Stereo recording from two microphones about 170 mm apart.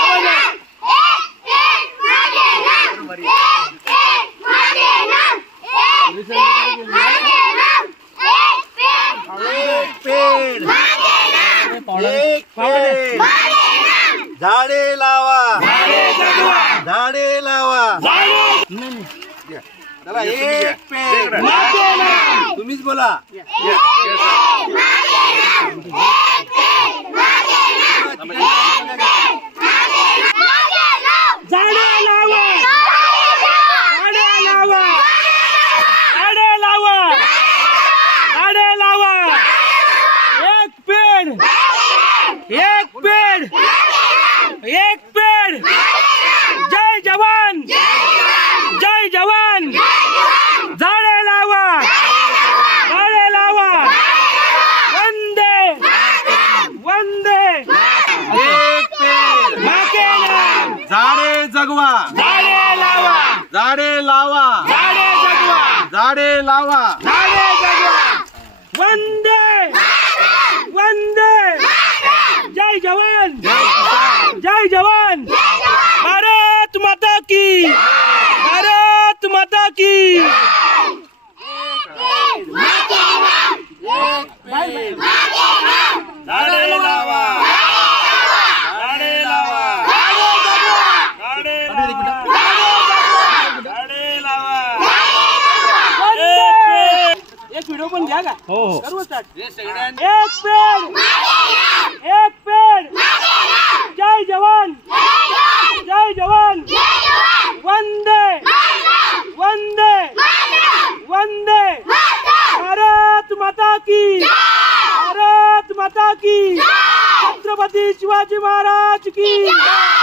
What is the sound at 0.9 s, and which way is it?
Crowd, centre (ahead or behind).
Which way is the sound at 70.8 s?
65° right (ahead or behind).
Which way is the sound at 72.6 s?
35° right (ahead or behind).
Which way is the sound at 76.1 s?
45° left (ahead or behind).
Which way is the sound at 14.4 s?
25° left (ahead or behind).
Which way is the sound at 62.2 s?
50° left (ahead or behind).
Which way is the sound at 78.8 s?
75° left (ahead or behind).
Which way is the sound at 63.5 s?
Centre (ahead or behind).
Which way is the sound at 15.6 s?
75° left (ahead or behind).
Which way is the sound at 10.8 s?
90° left.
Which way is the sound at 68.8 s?
35° right (ahead or behind).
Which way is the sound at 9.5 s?
5° left (ahead or behind).